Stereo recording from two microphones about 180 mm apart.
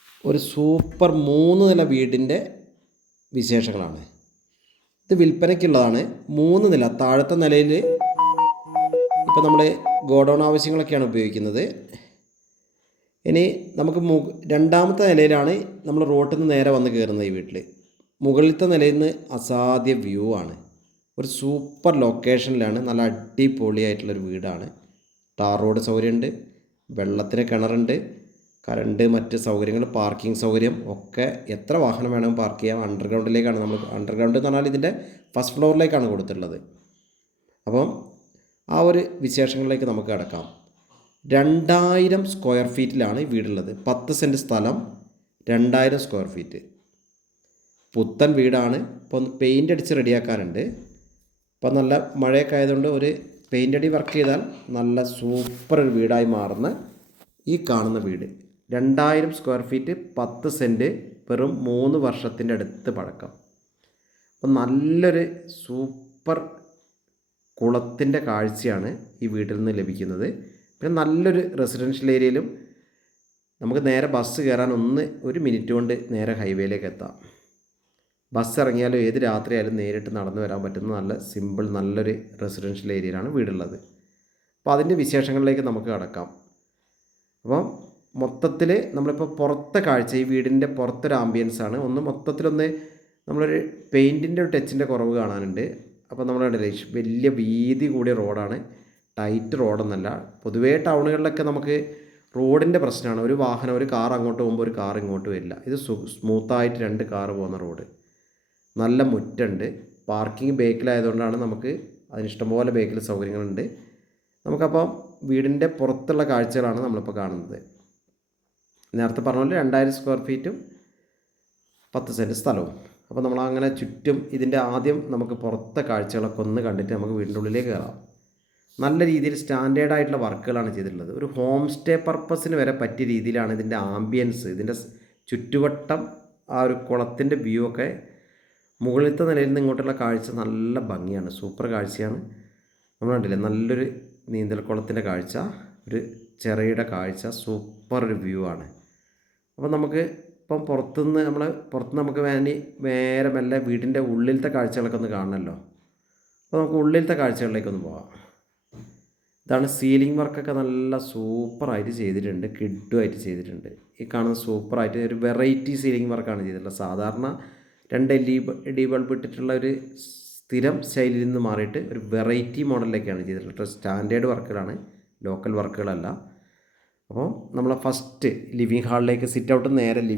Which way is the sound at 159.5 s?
Centre (ahead or behind).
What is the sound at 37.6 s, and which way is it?
Speech, 40° right (ahead or behind).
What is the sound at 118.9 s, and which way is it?
Speech, centre (ahead or behind).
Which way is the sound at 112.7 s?
5° left (ahead or behind).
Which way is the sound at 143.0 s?
5° left (ahead or behind).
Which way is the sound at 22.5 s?
40° right (ahead or behind).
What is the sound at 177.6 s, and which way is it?
Speech, centre (ahead or behind).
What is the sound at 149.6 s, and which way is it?
A man's voice, 5° left (ahead or behind).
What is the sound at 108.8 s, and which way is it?
Speech, centre (ahead or behind).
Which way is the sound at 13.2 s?
40° right (ahead or behind).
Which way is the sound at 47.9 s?
45° right (ahead or behind).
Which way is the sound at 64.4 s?
5° left (ahead or behind).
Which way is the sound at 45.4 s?
45° right (ahead or behind).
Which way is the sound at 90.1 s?
Centre (ahead or behind).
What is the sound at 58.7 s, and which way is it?
Speech, centre (ahead or behind).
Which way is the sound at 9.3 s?
35° right (ahead or behind).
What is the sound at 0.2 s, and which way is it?
A man's voice, 35° right (ahead or behind).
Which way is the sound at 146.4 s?
Centre (ahead or behind).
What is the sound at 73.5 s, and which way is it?
Speech, 5° left (ahead or behind).